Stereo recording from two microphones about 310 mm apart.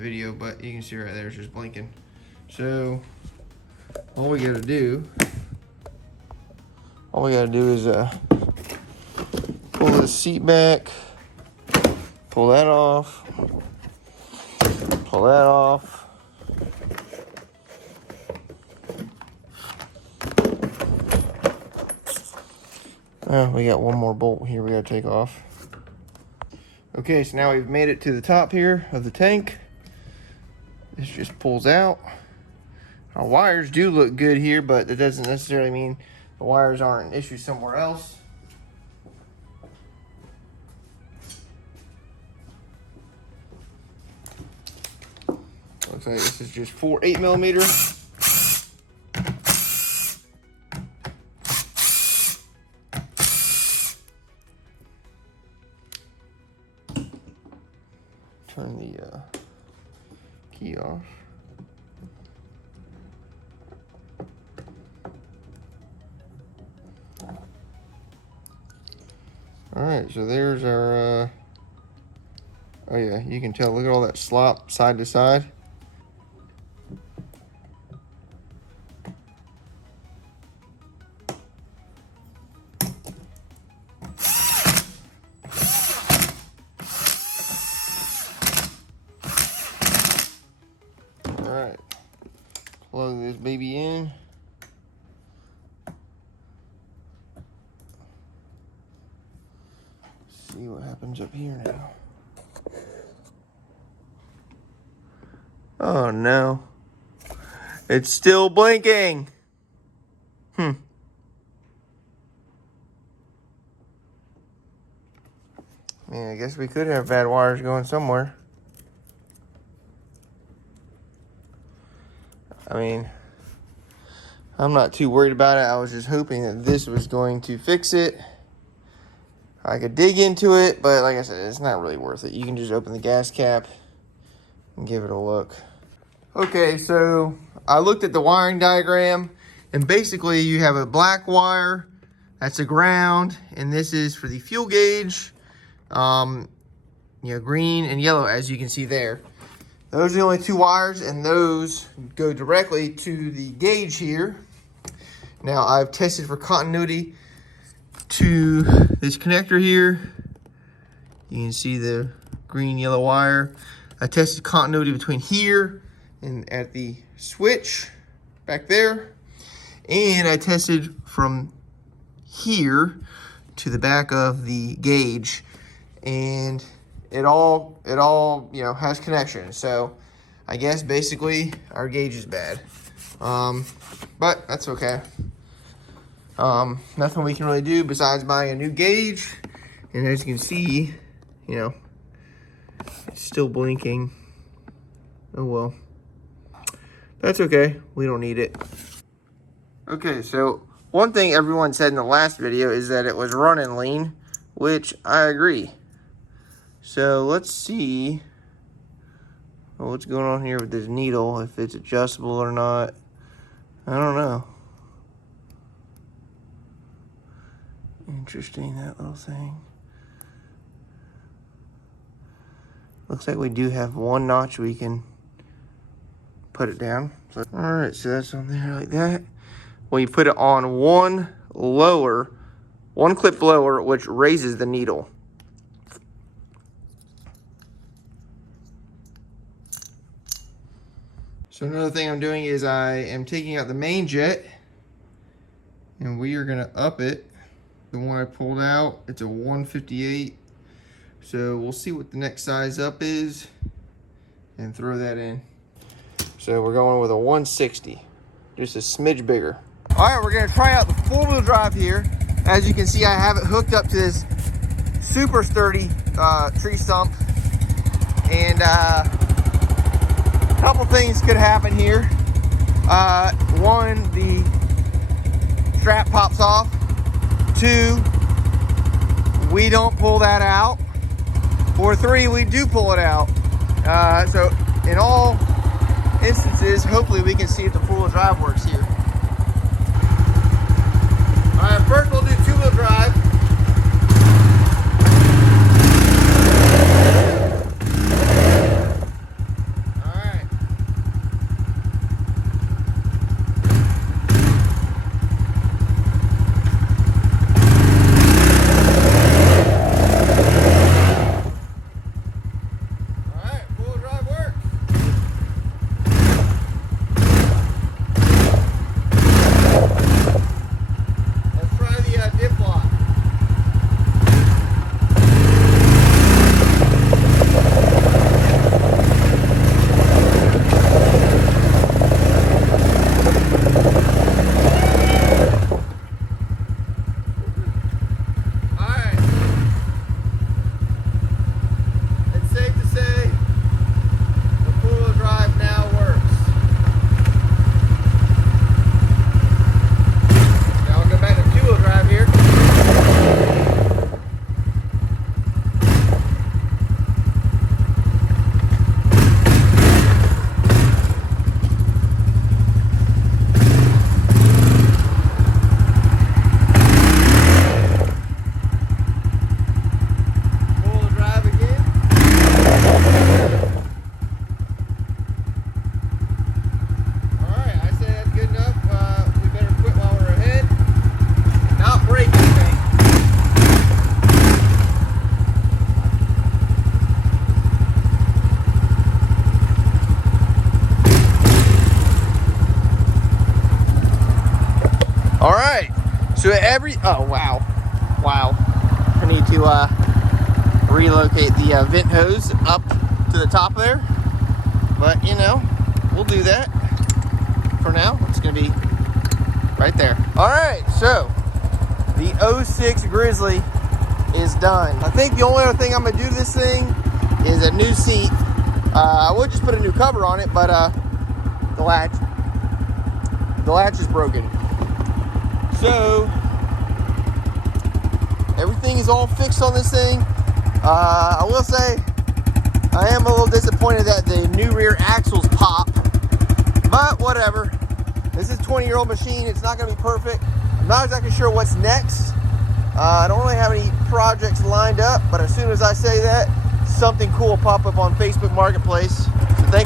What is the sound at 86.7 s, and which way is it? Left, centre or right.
Tools, centre.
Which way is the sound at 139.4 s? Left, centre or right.
Centre.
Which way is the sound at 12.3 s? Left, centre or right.
Right.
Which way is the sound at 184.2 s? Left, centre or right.
Centre.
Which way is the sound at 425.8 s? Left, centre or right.
Centre.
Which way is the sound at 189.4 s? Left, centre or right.
Centre.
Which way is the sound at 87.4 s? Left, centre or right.
Centre.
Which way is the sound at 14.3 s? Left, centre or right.
Centre.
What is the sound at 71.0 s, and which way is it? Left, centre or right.
Music, right.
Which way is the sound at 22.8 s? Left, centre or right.
Right.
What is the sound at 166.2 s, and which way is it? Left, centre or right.
A man's voice, centre.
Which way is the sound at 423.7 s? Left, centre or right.
Centre.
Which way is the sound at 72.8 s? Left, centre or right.
Right.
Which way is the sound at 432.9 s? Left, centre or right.
Centre.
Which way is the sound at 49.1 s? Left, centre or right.
Centre.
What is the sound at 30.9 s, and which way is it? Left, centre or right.
Speech, right.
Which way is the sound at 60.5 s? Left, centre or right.
Right.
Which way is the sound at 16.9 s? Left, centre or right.
Centre.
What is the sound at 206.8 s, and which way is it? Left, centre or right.
Speech, centre.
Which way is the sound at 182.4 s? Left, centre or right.
Centre.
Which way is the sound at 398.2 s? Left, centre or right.
Centre.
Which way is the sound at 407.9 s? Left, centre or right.
Centre.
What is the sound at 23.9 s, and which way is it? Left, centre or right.
Speech, centre.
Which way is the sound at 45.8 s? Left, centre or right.
Right.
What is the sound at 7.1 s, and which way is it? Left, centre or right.
Speech, centre.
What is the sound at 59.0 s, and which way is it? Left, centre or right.
Computer keyboard, centre.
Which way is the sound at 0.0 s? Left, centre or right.
Centre.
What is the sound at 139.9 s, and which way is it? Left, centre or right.
Speech, centre.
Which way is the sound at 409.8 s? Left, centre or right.
Right.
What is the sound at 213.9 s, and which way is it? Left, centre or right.
Speech, centre.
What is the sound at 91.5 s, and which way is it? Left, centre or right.
Typewriter, right.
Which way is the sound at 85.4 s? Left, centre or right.
Centre.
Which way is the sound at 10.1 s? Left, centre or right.
Right.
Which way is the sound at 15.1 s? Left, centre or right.
Right.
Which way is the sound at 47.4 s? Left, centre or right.
Right.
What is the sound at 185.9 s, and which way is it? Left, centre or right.
Speech, centre.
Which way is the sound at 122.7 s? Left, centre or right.
Centre.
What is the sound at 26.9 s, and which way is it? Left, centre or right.
Speech, right.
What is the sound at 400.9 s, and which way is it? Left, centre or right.
Speech, centre.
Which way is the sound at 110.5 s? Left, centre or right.
Centre.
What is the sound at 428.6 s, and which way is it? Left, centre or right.
Speech, centre.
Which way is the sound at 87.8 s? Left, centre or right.
Centre.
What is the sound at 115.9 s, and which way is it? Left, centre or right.
Speech, centre.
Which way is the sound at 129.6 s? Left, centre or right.
Centre.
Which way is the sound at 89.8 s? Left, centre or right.
Centre.